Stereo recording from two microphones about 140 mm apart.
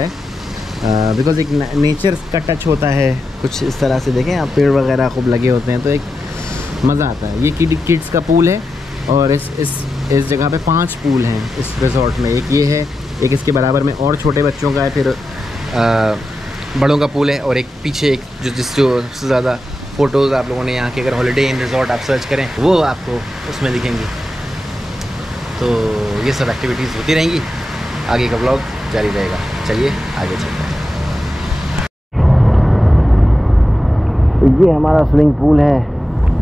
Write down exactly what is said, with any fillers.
Because एक nature का touch होता है कुछ इस तरह से। देखें आप पेड़ वगैरह खूब लगे होते हैं तो एक मज़ा आता है। ये किड किड्स का पूल है और इस इस इस जगह पे पांच पूल हैं इस रिजॉर्ट में। एक ये है, एक इसके बराबर में और छोटे बच्चों का है, फिर आ, बड़ों का पूल है और एक पीछे एक जो जिस जो सबसे ज़्यादा फ़ोटोज़ आप लोगों ने यहाँ के अगर हॉलीडे इन रिजॉर्ट आप सर्च करें वो आपको उसमें दिखेंगी। तो ये सब एक्टिविटीज़ होती रहेंगी, आगे का व्लॉग जारी रहेगा। चलिए आगे चलते हैं। ये हमारा स्विमिंग पूल है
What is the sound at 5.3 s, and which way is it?
Speech, 20° right (ahead or behind).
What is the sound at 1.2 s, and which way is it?
Speech, 25° right (ahead or behind).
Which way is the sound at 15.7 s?
5° right (ahead or behind).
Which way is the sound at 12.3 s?
20° right (ahead or behind).